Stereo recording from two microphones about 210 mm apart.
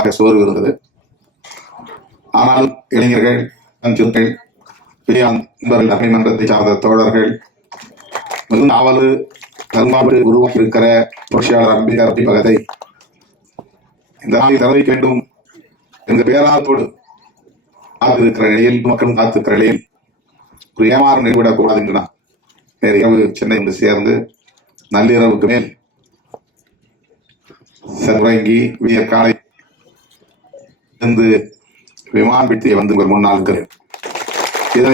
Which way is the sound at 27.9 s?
55° right (ahead or behind).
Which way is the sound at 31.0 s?
55° right (ahead or behind).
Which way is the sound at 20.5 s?
55° right (ahead or behind).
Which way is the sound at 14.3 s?
55° right (ahead or behind).